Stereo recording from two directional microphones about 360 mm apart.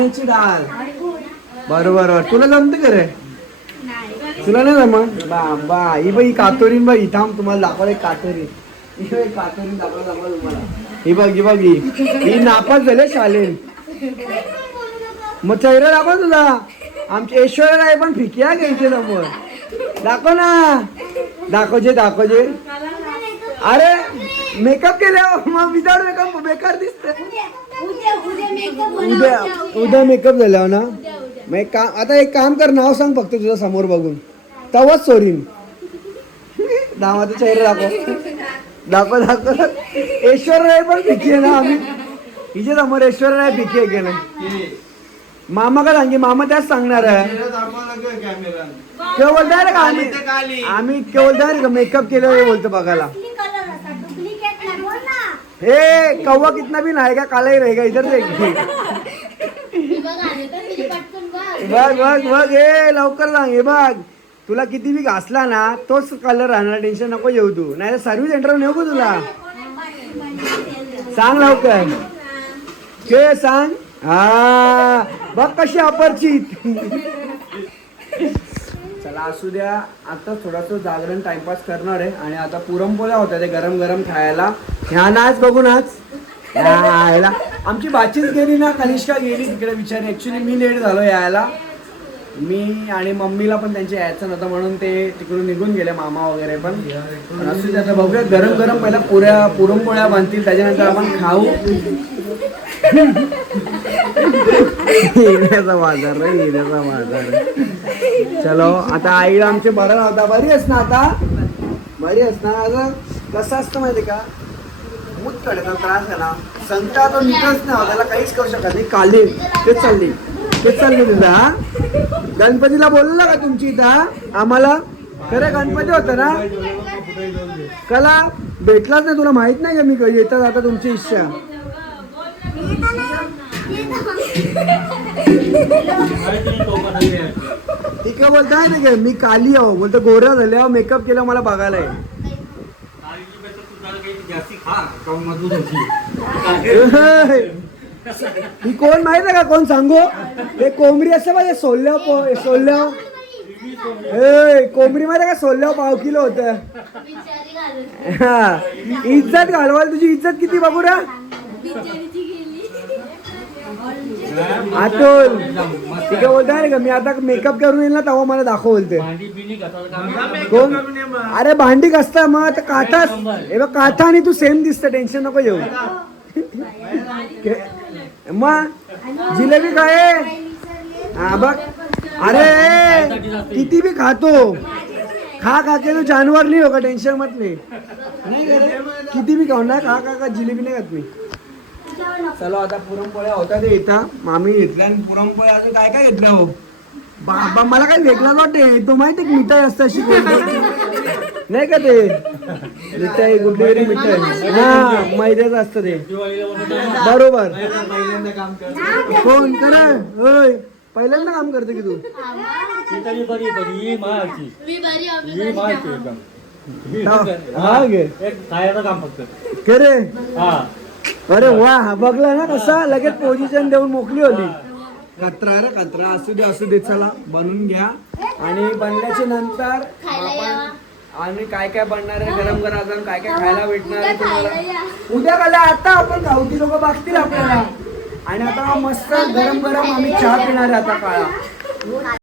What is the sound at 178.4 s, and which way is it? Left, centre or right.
A man's voice, centre.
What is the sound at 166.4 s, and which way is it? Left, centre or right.
A man's voice, centre.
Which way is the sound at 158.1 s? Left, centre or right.
Centre.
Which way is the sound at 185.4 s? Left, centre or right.
Centre.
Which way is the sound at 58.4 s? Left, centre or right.
Centre.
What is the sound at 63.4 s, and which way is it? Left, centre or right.
A man's voice, centre.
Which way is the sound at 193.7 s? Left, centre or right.
Right.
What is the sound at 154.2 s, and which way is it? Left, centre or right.
Speech, centre.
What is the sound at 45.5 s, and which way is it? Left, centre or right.
A man's voice, centre.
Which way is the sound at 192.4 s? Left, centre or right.
Centre.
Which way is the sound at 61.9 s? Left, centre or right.
Right.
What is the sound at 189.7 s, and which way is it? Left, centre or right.
A man's voice, centre.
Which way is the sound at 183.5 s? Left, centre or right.
Centre.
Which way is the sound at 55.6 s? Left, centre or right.
Centre.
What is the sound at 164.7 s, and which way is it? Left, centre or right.
A man's voice, centre.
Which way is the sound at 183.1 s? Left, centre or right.
Centre.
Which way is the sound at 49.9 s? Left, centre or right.
Centre.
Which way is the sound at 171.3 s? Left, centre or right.
Centre.